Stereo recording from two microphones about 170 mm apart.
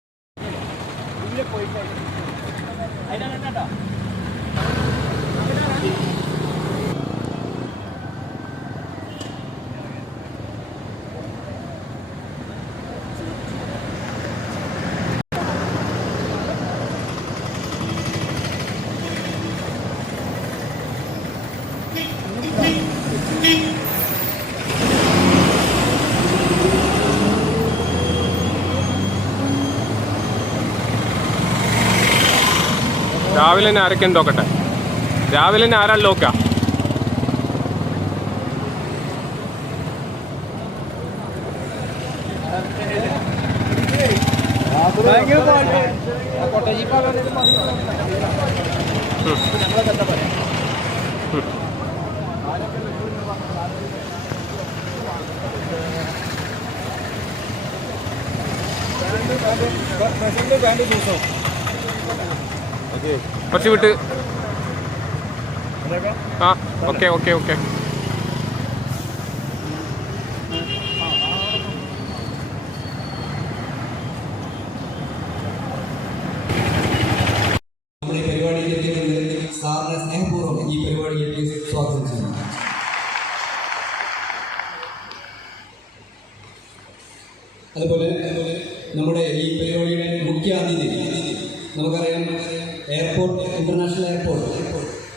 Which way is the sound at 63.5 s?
5° right (ahead or behind).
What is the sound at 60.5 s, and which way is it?
Speech, 60° right (ahead or behind).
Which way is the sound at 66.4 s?
5° right (ahead or behind).